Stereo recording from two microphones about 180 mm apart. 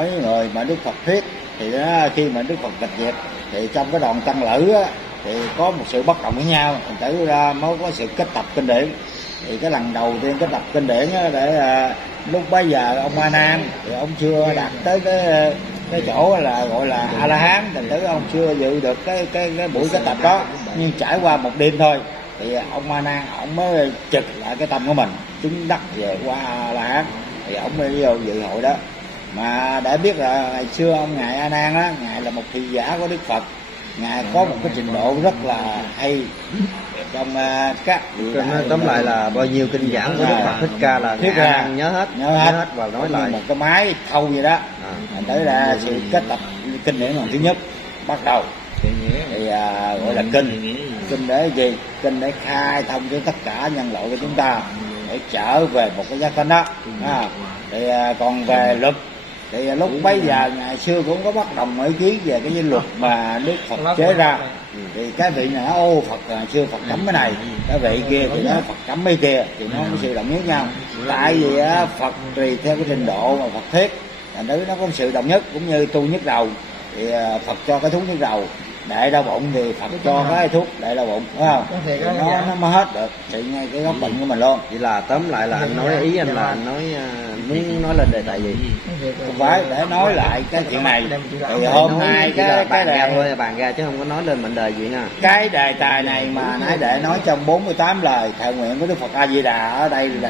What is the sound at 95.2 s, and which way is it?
A man's voice, 15° left (ahead or behind).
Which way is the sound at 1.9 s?
20° left (ahead or behind).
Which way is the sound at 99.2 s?
15° left (ahead or behind).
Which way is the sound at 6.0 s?
15° left (ahead or behind).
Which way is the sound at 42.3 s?
15° left (ahead or behind).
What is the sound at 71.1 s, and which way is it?
A man's voice, 15° left (ahead or behind).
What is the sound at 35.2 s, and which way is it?
A man's voice, 15° left (ahead or behind).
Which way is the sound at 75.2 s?
10° left (ahead or behind).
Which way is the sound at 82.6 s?
15° left (ahead or behind).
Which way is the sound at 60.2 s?
15° left (ahead or behind).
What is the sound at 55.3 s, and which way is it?
A man's voice, 15° left (ahead or behind).